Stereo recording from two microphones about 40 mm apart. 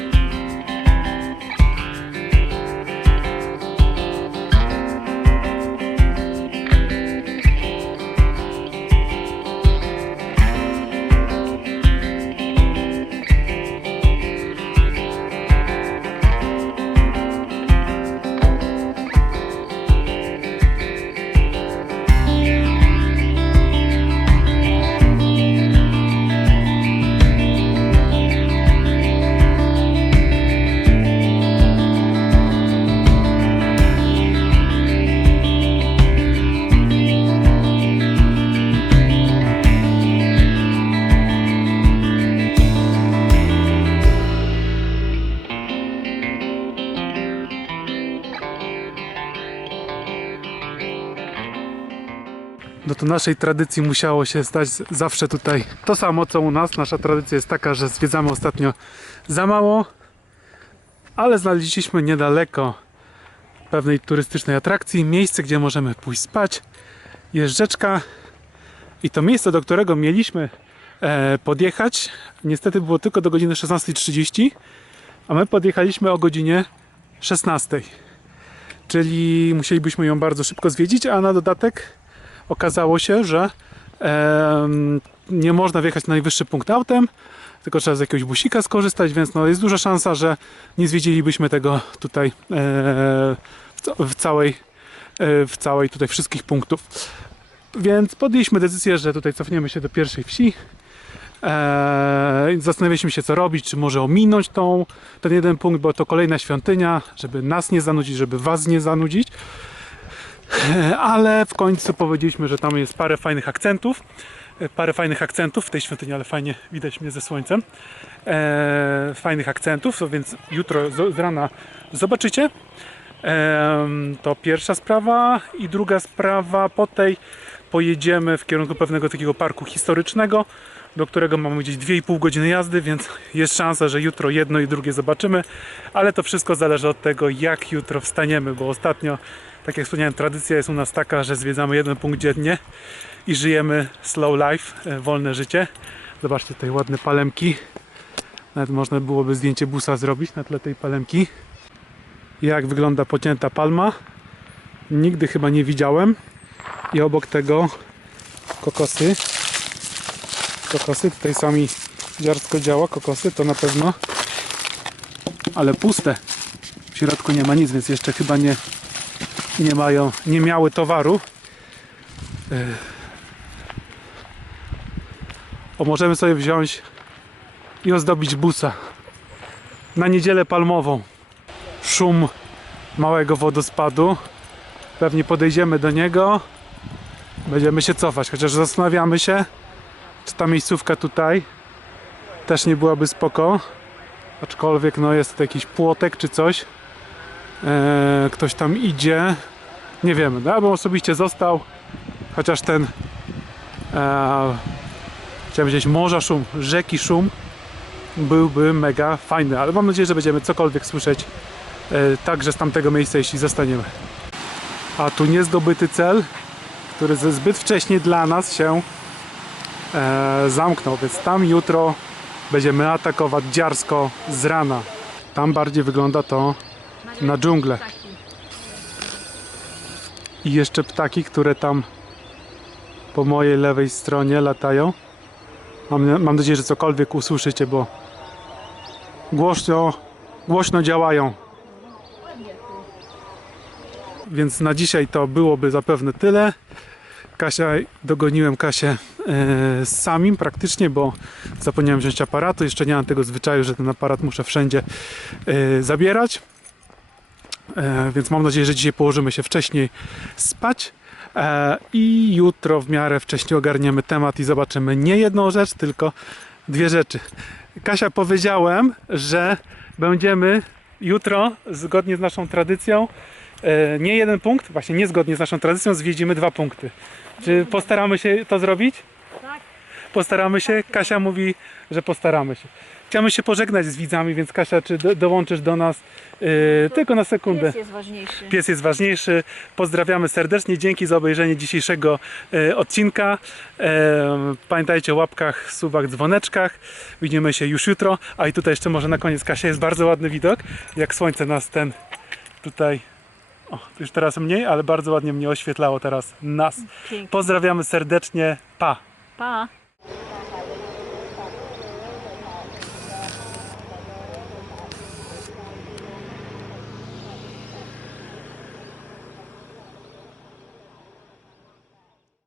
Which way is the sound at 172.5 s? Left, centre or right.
Centre.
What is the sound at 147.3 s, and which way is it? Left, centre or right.
Speech, left.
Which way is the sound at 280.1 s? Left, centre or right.
Centre.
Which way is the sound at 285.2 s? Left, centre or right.
Centre.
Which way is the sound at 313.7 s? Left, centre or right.
Centre.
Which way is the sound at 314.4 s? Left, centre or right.
Centre.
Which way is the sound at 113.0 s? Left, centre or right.
Centre.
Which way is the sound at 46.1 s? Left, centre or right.
Centre.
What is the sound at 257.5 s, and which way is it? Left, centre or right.
Speech, centre.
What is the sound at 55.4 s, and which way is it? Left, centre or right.
Speech, left.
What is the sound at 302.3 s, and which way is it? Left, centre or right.
Keys jangling, centre.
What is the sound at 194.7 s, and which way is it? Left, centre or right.
Speech, centre.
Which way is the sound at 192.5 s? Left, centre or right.
Centre.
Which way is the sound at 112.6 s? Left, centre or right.
Left.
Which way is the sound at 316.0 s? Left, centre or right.
Centre.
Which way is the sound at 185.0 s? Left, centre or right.
Centre.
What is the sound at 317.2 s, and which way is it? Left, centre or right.
Vehicle, left.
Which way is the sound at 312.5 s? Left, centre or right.
Right.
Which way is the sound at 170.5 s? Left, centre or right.
Centre.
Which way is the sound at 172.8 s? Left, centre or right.
Centre.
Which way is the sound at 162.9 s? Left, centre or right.
Centre.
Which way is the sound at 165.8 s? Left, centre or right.
Centre.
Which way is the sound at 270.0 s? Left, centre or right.
Left.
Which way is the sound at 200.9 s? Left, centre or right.
Centre.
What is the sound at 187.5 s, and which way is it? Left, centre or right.
Speech, centre.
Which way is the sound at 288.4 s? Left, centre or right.
Centre.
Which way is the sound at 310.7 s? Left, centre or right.
Right.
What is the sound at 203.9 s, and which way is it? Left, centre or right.
A man's voice, centre.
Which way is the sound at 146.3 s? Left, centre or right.
Left.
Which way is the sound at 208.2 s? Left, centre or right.
Centre.